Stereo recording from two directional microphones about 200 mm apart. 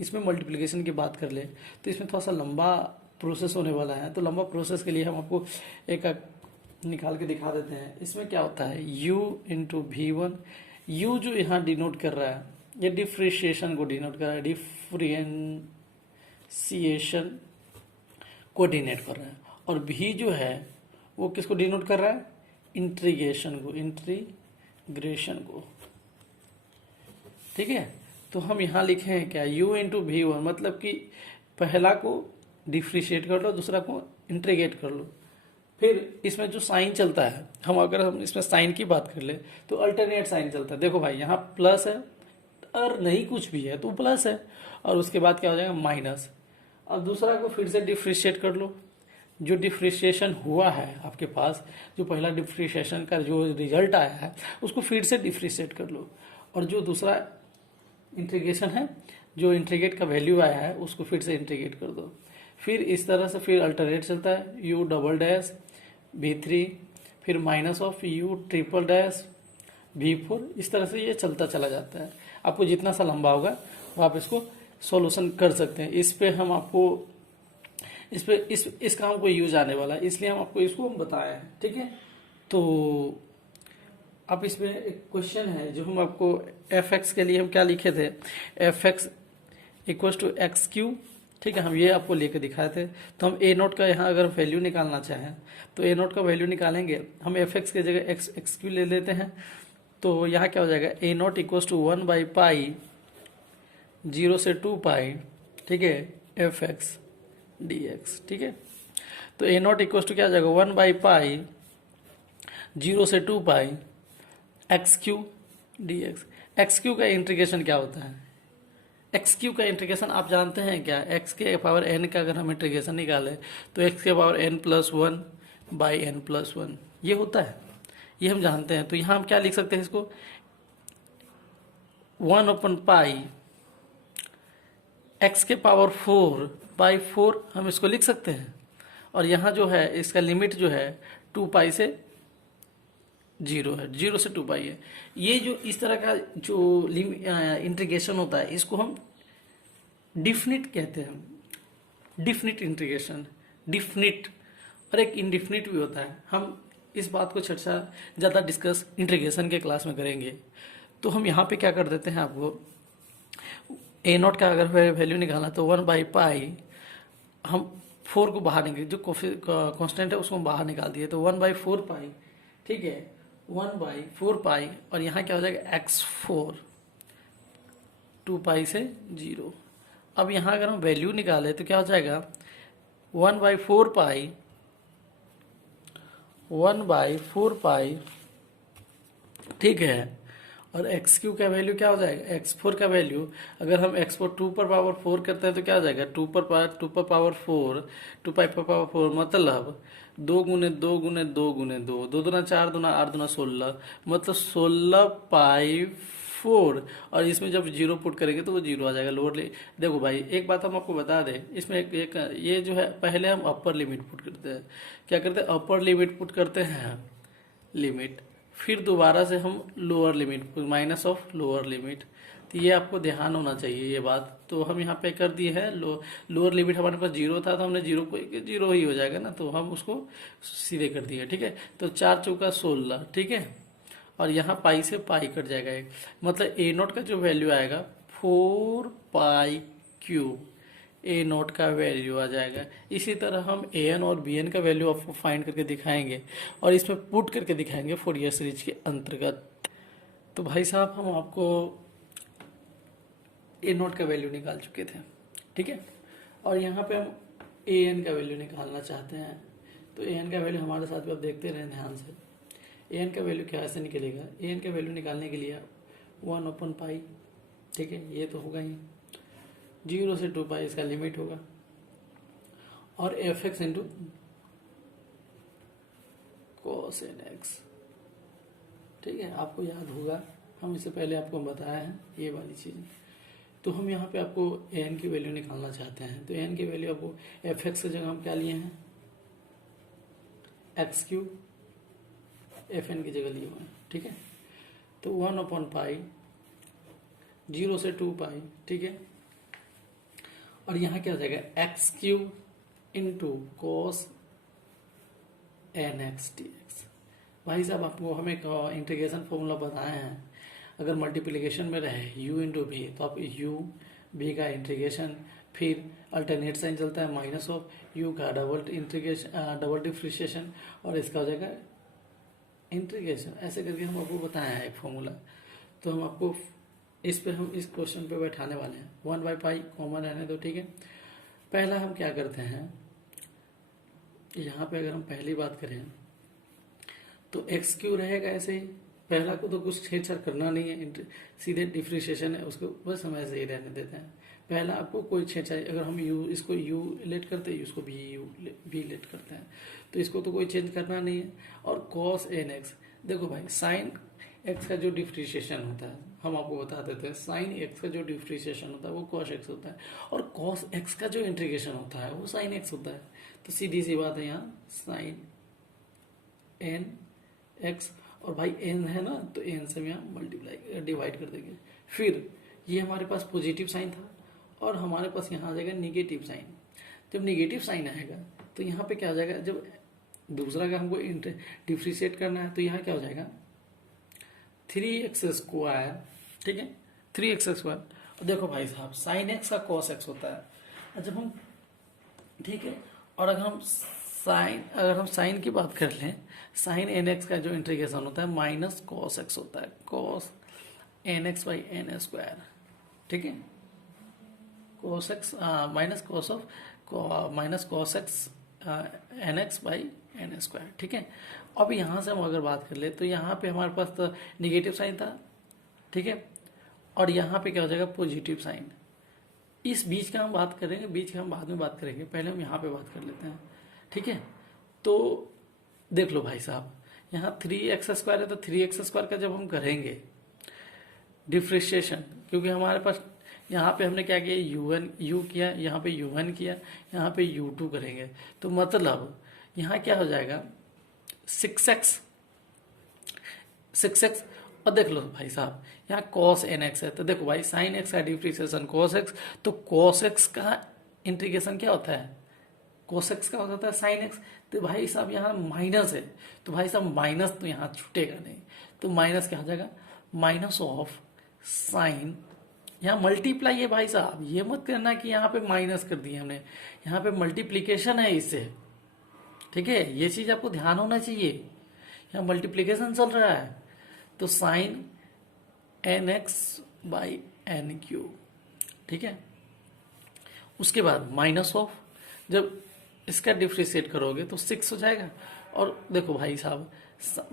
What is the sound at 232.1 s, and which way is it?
Speech, 45° left (ahead or behind).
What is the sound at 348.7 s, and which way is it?
Speech, 45° left (ahead or behind).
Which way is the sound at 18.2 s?
40° left (ahead or behind).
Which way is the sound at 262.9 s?
45° left (ahead or behind).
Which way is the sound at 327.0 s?
45° left (ahead or behind).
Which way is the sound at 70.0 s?
40° left (ahead or behind).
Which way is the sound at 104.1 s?
45° left (ahead or behind).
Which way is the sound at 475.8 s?
45° left (ahead or behind).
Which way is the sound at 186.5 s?
20° left (ahead or behind).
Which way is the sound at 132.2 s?
50° left (ahead or behind).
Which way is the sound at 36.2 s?
40° left (ahead or behind).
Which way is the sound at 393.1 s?
35° left (ahead or behind).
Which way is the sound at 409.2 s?
50° left (ahead or behind).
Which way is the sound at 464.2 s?
45° left (ahead or behind).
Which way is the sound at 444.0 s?
50° left (ahead or behind).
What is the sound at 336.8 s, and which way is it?
Speech, 45° left (ahead or behind).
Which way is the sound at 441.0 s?
50° left (ahead or behind).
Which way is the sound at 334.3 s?
50° left (ahead or behind).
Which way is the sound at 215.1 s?
45° left (ahead or behind).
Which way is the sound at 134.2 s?
50° left (ahead or behind).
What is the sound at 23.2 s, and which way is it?
Speech, 40° left (ahead or behind).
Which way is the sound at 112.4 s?
45° left (ahead or behind).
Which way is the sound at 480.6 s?
45° left (ahead or behind).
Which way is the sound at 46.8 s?
45° left (ahead or behind).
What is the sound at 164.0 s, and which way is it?
Speech, 50° left (ahead or behind).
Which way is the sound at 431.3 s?
50° left (ahead or behind).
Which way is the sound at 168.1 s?
50° left (ahead or behind).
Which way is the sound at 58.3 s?
45° left (ahead or behind).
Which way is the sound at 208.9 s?
45° left (ahead or behind).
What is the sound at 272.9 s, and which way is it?
Speech, 45° left (ahead or behind).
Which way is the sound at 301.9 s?
45° left (ahead or behind).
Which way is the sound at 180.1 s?
50° left (ahead or behind).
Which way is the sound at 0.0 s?
45° left (ahead or behind).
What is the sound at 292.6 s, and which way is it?
Speech, 45° left (ahead or behind).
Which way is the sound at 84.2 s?
45° left (ahead or behind).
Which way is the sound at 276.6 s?
45° left (ahead or behind).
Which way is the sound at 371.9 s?
50° left (ahead or behind).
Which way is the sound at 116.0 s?
45° left (ahead or behind).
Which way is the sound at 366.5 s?
50° left (ahead or behind).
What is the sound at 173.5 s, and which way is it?
Speech, 50° left (ahead or behind).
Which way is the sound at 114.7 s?
45° left (ahead or behind).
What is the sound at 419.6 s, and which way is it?
Speech, 45° left (ahead or behind).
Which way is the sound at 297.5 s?
45° left (ahead or behind).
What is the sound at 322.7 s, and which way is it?
Speech, 45° left (ahead or behind).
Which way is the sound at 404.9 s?
50° left (ahead or behind).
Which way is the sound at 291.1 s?
45° left (ahead or behind).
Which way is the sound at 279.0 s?
45° left (ahead or behind).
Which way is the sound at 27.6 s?
40° left (ahead or behind).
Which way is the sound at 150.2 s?
50° left (ahead or behind).